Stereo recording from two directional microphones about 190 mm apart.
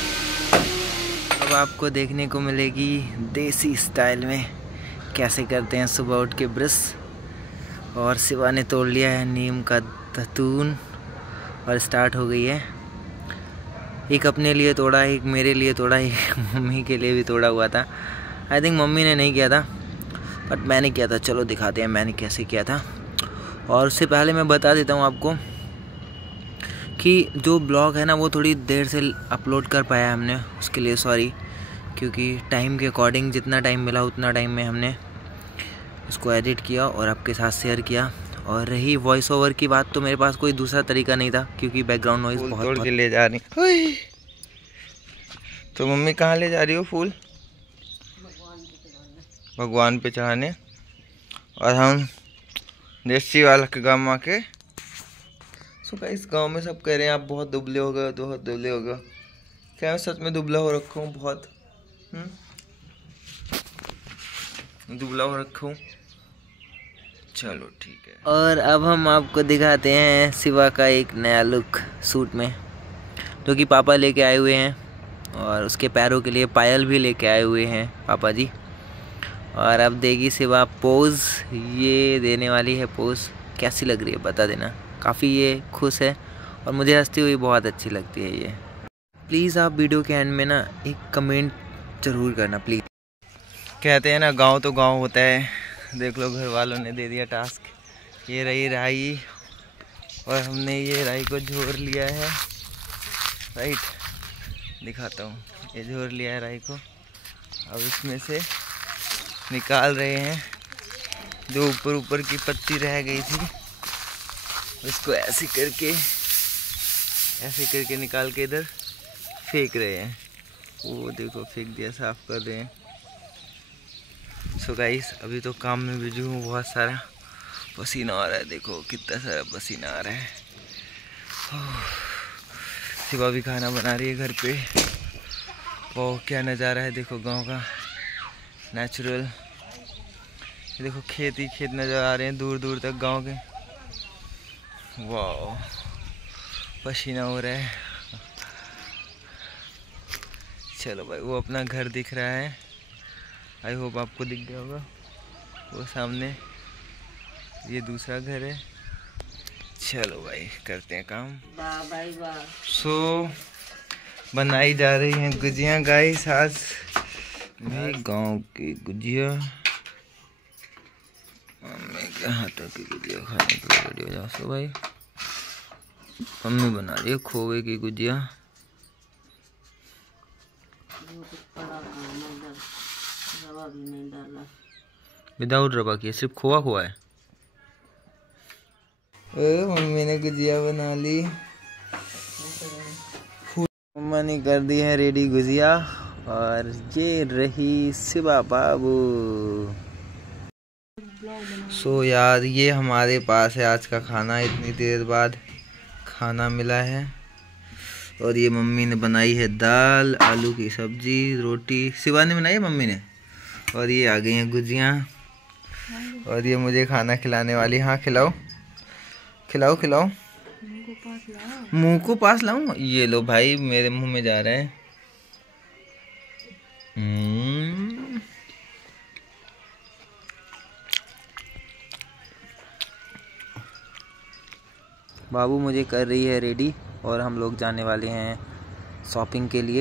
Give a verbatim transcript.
अब आपको देखने को मिलेगी देसी स्टाइल में कैसे करते हैं सुबह उठ के ब्रश। और शिवा ने तोड़ लिया है नीम का दतून और स्टार्ट हो गई है। एक अपने लिए तोड़ा, एक मेरे लिए तोड़ा, एक मम्मी के लिए भी तोड़ा हुआ था। आई थिंक मम्मी ने नहीं किया था बट मैंने किया था। चलो दिखाते हैं मैंने कैसे किया था। और उससे पहले मैं बता देता हूँ आपको कि जो ब्लॉग है ना वो थोड़ी देर से अपलोड कर पाया हमने, उसके लिए सॉरी, क्योंकि टाइम के अकॉर्डिंग जितना टाइम मिला उतना टाइम में हमने उसको एडिट किया और आपके साथ शेयर किया। और रही वॉइस ओवर की बात, तो मेरे पास कोई दूसरा तरीका नहीं था क्योंकि बैकग्राउंड नॉइज़ बहुत तोड़ के ले जा रही। तो मम्मी कहाँ ले जा रही हो फूल? भगवान पे चढ़ाने। और हम देसी वाला के गाँव में आके सुबह इस गांव में सब कह रहे हैं आप बहुत दुबले हो गए, बहुत दुबले हो गए। क्या मैं सच में दुबला हो रखा हूँ? बहुत दुबला हो रखा हूँ। चलो ठीक है। और अब हम आपको दिखाते हैं शिवा का एक नया लुक सूट में, जो कि पापा लेके आए हुए हैं। और उसके पैरों के लिए पायल भी लेके आए हुए हैं पापा जी। और अब देगी शिवा पोज, ये देने वाली है पोज। कैसी लग रही है बता देना। काफ़ी ये खुश है और मुझे हंसती हुई बहुत अच्छी लगती है ये। प्लीज़ आप वीडियो के एंड में ना एक कमेंट ज़रूर करना प्लीज़। कहते हैं ना गांव तो गांव होता है। देख लो घर वालों ने दे दिया टास्क। ये रही राई और हमने ये राई को झोर लिया है। राइट दिखाता हूँ, ये झोर लिया है राई को। अब इसमें से निकाल रहे हैं जो ऊपर ऊपर की पत्ती रह गई थी, इसको ऐसे करके ऐसे करके निकाल के इधर फेंक रहे हैं। वो देखो फेंक दिया, साफ कर रहे हैं। सो गाइस अभी तो काम में बिजी हूँ, बहुत सारा पसीना आ रहा है। देखो कितना सारा पसीना आ रहा है। शिवा भी खाना बना रही है घर पे। और क्या नज़ारा है देखो गांव का नेचुरल। देखो खेत ही खेत नज़र आ रहे हैं दूर दूर तक गांव के। वाह पसीना हो रहा है। चलो भाई, वो अपना घर दिख रहा है, आई होप आपको दिख गया होगा। वो सामने ये दूसरा घर है। चलो भाई करते हैं काम। सो बनाई जा रही हैं गुजिया गाइस आज। भाई गांव की गुजिया, मम्मी के हाथों की गुजिया खाने के लिए रेडी हो जाओ। सो भाई मम्मी बना रही है खोवे की गुजिया। विदाउट रवा की, सिर्फ खोआ खोआ है। ओ मम्मी ने गुजिया बना ली। मम्मा ने कर दी है रेडी गुजिया। और ये रही शिवा बाबू। सो so, यार ये हमारे पास है आज का खाना। इतनी देर बाद खाना मिला है। और ये मम्मी ने बनाई है दाल, आलू की सब्जी, रोटी। शिवा ने बनाई है मम्मी ने। और ये आ गई हैं गुजियाँ। और ये मुझे खाना खिलाने वाली। हाँ खिलाओ खिलाओ खिलाओ। मुंह को पास लाऊं? ये लो भाई मेरे मुंह में जा रहा है। बाबू मुझे कर रही है रेडी और हम लोग जाने वाले हैं शॉपिंग के लिए।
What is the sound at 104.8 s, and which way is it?
Speech, 10° right (ahead or behind).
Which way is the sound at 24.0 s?
10° right (ahead or behind).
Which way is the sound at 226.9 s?
60° left (ahead or behind).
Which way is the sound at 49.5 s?
5° left (ahead or behind).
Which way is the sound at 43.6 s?
20° left (ahead or behind).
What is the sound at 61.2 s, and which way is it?
Speech, 15° left (ahead or behind).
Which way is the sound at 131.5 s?
Centre (ahead or behind).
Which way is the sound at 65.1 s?
5° left (ahead or behind).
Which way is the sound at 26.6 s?
10° right (ahead or behind).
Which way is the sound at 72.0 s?
10° right (ahead or behind).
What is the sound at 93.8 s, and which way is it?
Speech, 5° left (ahead or behind).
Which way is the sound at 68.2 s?
20° right (ahead or behind).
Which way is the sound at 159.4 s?
Centre (ahead or behind).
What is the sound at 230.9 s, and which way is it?
Music, 15° left (ahead or behind).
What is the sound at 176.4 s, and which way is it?
Speech, 5° left (ahead or behind).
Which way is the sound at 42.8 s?
10° left (ahead or behind).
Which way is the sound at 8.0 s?
10° right (ahead or behind).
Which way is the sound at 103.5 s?
10° right (ahead or behind).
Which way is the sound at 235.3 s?
15° right (ahead or behind).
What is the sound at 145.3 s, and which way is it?
Speech, 25° right (ahead or behind).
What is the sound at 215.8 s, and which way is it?
Speech, 10° left (ahead or behind).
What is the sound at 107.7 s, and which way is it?
Speech, 10° right (ahead or behind).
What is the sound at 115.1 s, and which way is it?
Speech, 5° right (ahead or behind).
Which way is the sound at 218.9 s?
15° left (ahead or behind).